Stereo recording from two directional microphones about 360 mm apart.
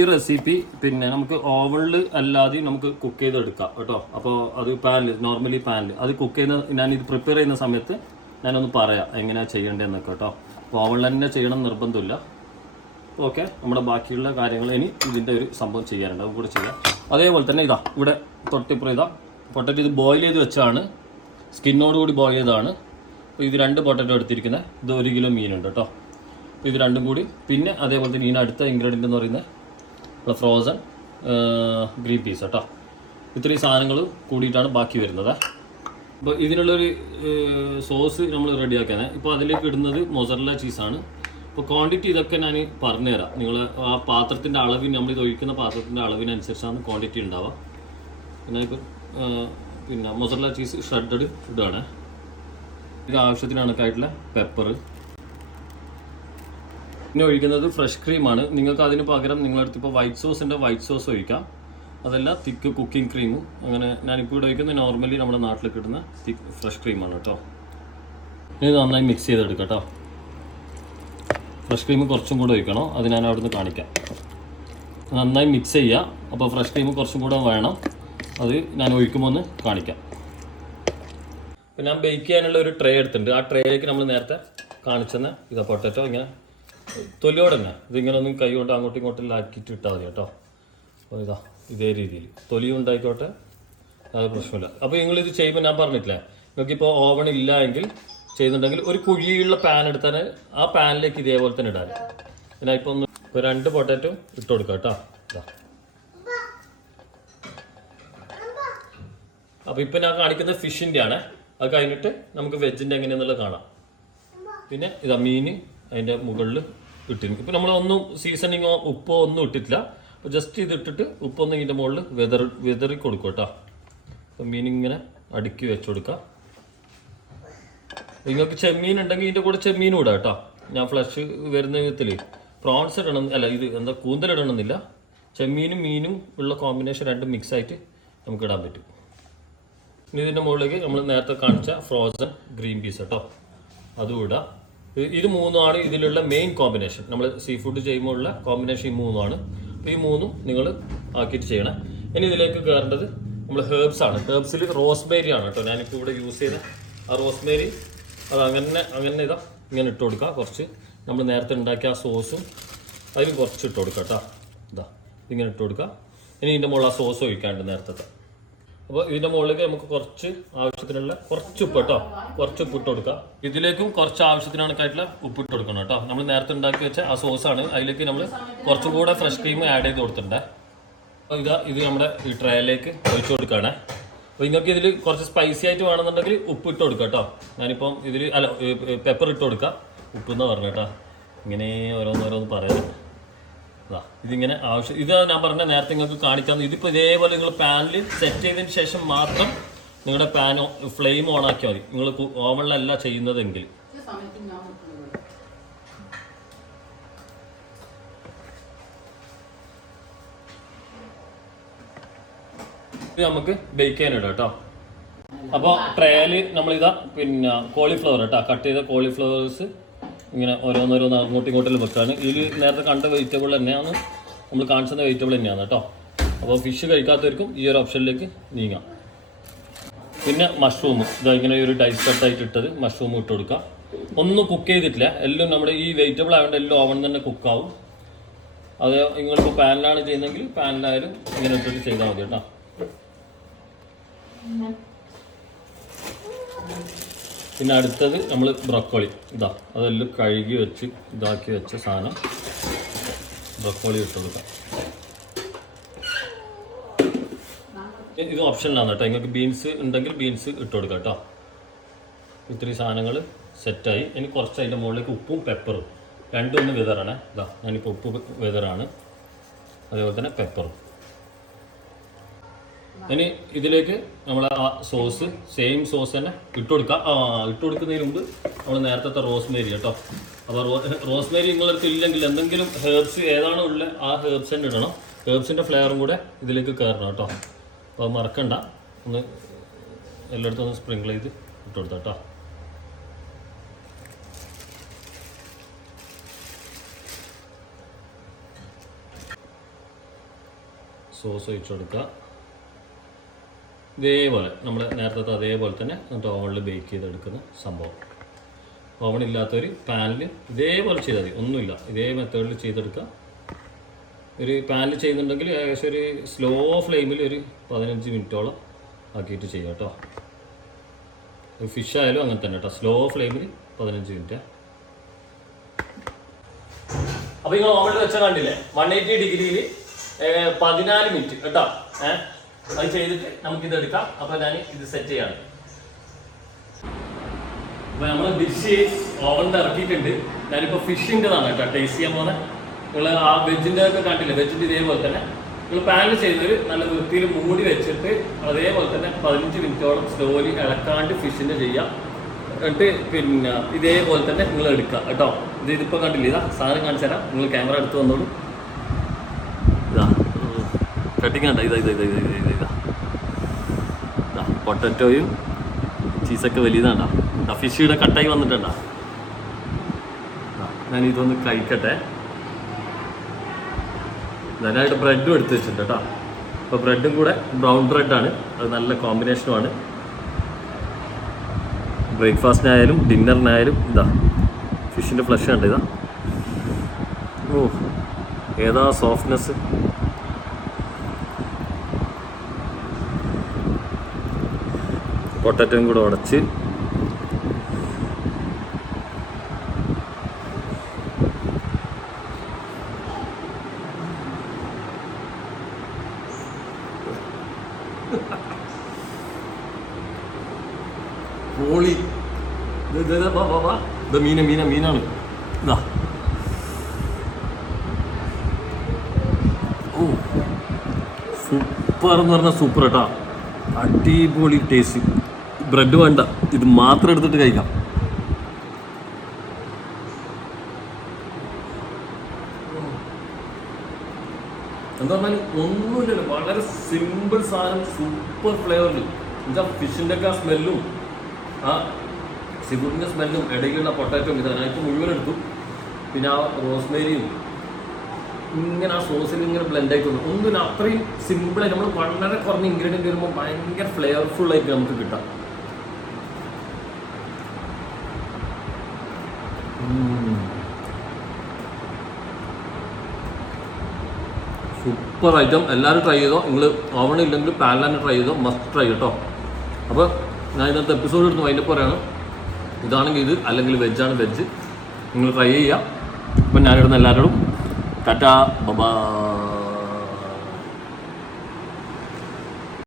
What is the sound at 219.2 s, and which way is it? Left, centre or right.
Speech, right.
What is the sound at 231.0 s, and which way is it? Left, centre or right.
A man's voice, centre.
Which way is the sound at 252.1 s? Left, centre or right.
Centre.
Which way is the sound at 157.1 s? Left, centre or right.
Right.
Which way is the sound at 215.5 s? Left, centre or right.
Centre.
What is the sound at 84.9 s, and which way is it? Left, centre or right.
A man's voice, centre.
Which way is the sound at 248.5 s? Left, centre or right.
Centre.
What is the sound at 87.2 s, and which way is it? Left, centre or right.
A man's voice, centre.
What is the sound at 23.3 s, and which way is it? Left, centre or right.
Speech, centre.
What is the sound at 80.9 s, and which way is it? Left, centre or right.
Squish, centre.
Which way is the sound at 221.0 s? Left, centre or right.
Right.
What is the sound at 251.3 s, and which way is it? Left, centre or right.
A man's voice, centre.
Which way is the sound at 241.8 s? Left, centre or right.
Centre.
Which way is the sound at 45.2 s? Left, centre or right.
Centre.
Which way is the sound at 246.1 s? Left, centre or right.
Centre.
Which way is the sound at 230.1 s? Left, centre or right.
Centre.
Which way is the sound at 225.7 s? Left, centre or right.
Centre.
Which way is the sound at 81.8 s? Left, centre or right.
Centre.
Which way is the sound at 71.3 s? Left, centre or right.
Centre.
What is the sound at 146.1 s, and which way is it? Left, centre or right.
A man's voice, centre.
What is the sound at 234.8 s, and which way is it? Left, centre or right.
A man's voice, centre.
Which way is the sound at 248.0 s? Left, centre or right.
Centre.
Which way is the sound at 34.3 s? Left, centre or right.
Centre.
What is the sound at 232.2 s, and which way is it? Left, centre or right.
A man's voice, centre.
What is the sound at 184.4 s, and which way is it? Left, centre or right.
A man's voice, centre.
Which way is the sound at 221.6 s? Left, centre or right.
Centre.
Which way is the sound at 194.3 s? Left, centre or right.
Centre.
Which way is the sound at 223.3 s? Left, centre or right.
Right.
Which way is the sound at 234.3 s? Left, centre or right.
Centre.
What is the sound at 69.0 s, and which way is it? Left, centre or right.
Speech, centre.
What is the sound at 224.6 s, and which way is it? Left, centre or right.
Speech, right.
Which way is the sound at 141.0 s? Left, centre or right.
Centre.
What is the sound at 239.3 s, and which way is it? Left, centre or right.
A man's voice, centre.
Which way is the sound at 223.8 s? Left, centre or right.
Centre.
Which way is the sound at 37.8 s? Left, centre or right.
Centre.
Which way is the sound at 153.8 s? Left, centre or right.
Centre.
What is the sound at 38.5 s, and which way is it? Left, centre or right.
Speech, centre.